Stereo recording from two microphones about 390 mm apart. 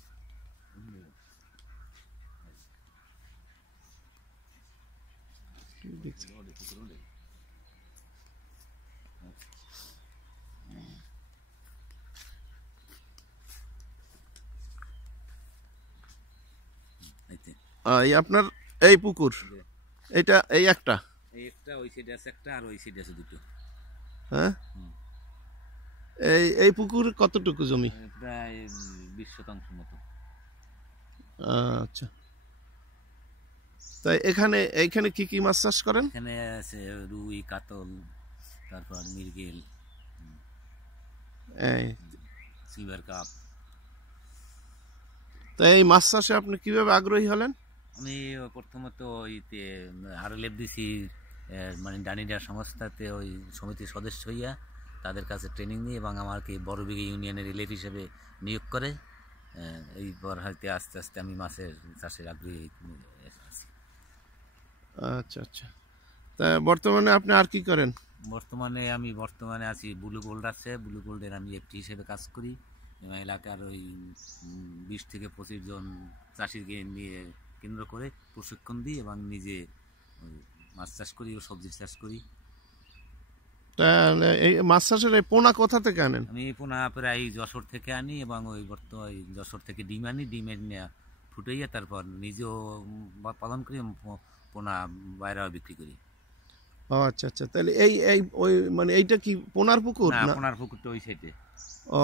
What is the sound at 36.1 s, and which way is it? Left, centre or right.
Speech, centre.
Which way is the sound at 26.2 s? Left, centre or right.
Centre.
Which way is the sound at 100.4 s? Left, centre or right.
Centre.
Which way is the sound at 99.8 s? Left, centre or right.
Right.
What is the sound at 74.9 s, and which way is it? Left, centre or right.
Speech, centre.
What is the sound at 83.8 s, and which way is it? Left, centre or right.
Speech, right.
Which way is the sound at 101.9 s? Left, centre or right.
Right.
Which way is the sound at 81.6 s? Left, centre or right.
Centre.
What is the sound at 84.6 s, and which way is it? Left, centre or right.
Speech, centre.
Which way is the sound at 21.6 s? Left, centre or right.
Left.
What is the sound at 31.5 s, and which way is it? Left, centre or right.
Speech, centre.